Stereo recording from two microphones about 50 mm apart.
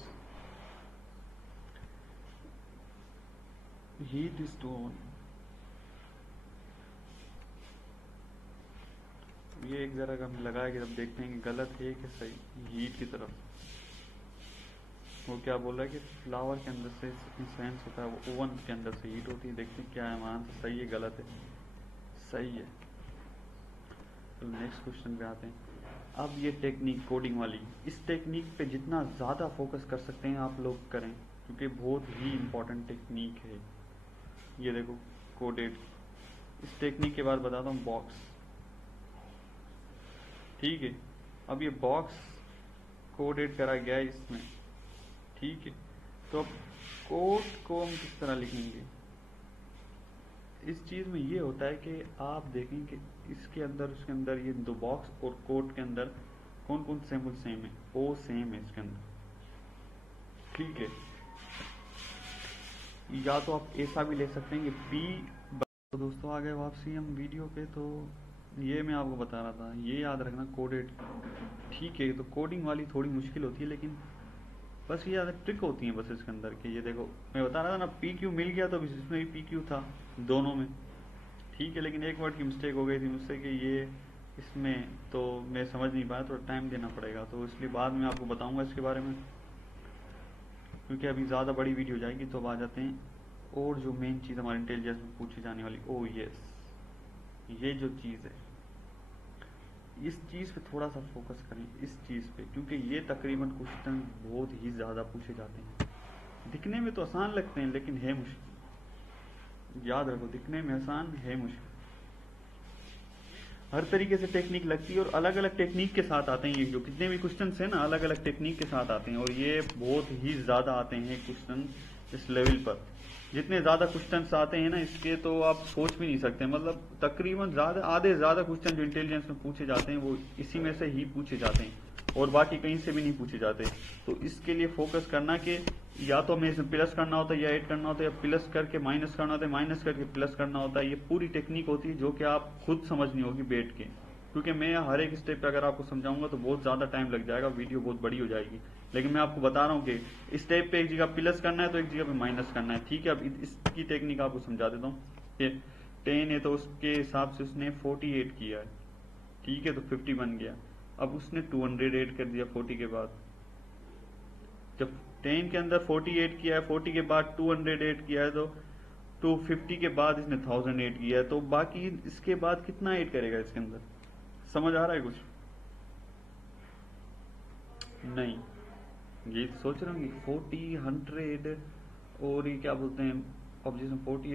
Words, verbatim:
Jedes tone, ये एक जरा हम लगाएंगे तब देखते हैं कि गलत है कि सही। हीट की तरफ वो क्या बोल रहा है कि फ्लावर के अंदर से सेंस होता है, वो ओवन के अंदर से हीट होती है। देखते हैं क्या है वहां से, सही है गलत है, सही है। तो नेक्स्ट क्वेश्चन पे आते हैं। अब ये टेक्निक कोडिंग वाली, इस टेक्निक पे जितना ज़्यादा फोकस कर सकते हैं आप लोग करें, क्योंकि बहुत ही इम्पोर्टेंट टेक्निक है। ये देखो कोडेड, इस टेक्निक के बाद बताता हूँ बॉक्स, ठीक है। अब ये बॉक्स कोडेड करा गया है इसमें, ठीक है। तो अब कोड को हम किस तरह लिखेंगे, इस चीज में ये होता है कि आप देखें कि इसके अंदर उसके अंदर ये दो बॉक्स और कोड के अंदर कौन कौन सिंबल सेम है, ओ सेम है इसके अंदर, ठीक है। या तो आप ऐसा भी ले सकते हैं कि पी। तो दोस्तों आ गए वापसी हम वीडियो पे। तो ये मैं आपको बता रहा था, ये याद रखना कोडेड, ठीक है। तो कोडिंग वाली थोड़ी मुश्किल होती है, लेकिन बस ये ज़्यादा ट्रिक होती है बस इसके अंदर के। ये देखो मैं बता रहा था ना, पी क्यू मिल गया तो इसमें भी पी क्यू था दोनों में, ठीक है। लेकिन एक वर्ड की मिस्टेक हो गई थी मुझसे कि ये इसमें, तो मैं समझ नहीं पाया, थोड़ा टाइम देना पड़ेगा। तो इसलिए बाद में आपको बताऊंगा इसके बारे में, क्योंकि अभी ज़्यादा बड़ी वीडियो जाएगी। तो अब आ जाते हैं और जो मेन चीज़ हमारे इंटेलिजेंस में पूछी जाने वाली, ओ यस, ये जो चीज़ है इस चीज़ पे थोड़ा सा फोकस करें, इस चीज़ पे, क्योंकि ये तकरीबन क्वेश्चन बहुत ही ज़्यादा पूछे जाते हैं। दिखने में तो आसान लगते हैं लेकिन है मुश्किल, याद रखो, दिखने में आसान है मुश्किल। हर तरीके से टेक्निक लगती है और अलग अलग टेक्निक के साथ आते हैं। ये जो कितने भी क्वेश्चन है ना, अलग अलग टेक्निक के साथ आते हैं, और ये बहुत ही ज़्यादा आते हैं क्वेश्चन इस लेवल पर। जितने ज़्यादा क्वेश्चंस आते हैं ना इसके, तो आप सोच भी नहीं सकते। मतलब तकरीबन ज़्यादा आधे ज़्यादा क्वेश्चन जो इंटेलिजेंस में पूछे जाते हैं वो इसी में से ही पूछे जाते हैं, और बाकी कहीं से भी नहीं पूछे जाते। तो इसके लिए फोकस करना कि या तो हमें इसमें प्लस करना होता है, या ऐड करना होता है, या प्लस करके माइनस करना होता है, माइनस करके प्लस करना होता है। ये पूरी टेक्निक होती है जो कि आप खुद समझनी होगी बैठ के, क्योंकि मैं हर एक स्टेप पे अगर आपको समझाऊंगा तो बहुत ज़्यादा टाइम लग जाएगा, वीडियो बहुत बड़ी हो जाएगी। लेकिन मैं आपको बता रहा हूँ कि स्टेप पे एक जगह प्लस करना है तो एक जगह पे माइनस करना है, ठीक है। अब इसकी टेक्निक आपको समझा देता हूँ। ये टेन है तो उसके हिसाब से उसने फोर्टी एट किया है, ठीक है, तो फिफ्टी बन गया। अब उसने टू हंड्रेड एड कर दिया फोर्टी के बाद। जब टेन के अंदर फोर्टी एट किया है, फोर्टी के बाद टू हंड्रेड एड किया है, तो टू फिफ्टी के बाद इसने थाउजेंड एड किया है। तो बाकी इसके बाद कितना एड करेगा इसके अंदर, समझ आ रहा है कुछ? नहीं, ये सोच रहा हूँ कि फोर्टी, हंड्रेड और ये क्या बोलते हैं, अब जिसमें फोर्टी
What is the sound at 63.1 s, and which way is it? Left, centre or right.
Speech, centre.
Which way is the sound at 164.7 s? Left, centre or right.
Centre.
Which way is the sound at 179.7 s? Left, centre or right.
Centre.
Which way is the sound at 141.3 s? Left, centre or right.
Centre.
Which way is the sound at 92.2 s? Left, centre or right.
Centre.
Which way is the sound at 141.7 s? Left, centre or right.
Centre.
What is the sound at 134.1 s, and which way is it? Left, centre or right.
Speech, centre.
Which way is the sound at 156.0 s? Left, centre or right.
Centre.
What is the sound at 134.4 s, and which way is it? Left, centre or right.
A man's voice, centre.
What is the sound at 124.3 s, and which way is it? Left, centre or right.
A man's voice, centre.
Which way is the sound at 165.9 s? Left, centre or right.
Centre.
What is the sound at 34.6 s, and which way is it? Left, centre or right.
A man's voice, centre.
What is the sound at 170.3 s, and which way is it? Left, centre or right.
A man's voice, centre.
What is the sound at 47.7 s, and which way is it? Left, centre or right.
Speech, centre.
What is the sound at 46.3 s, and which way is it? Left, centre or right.
Speech, centre.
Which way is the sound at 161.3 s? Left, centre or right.
Centre.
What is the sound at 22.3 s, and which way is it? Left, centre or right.
Speech, centre.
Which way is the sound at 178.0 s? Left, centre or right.
Centre.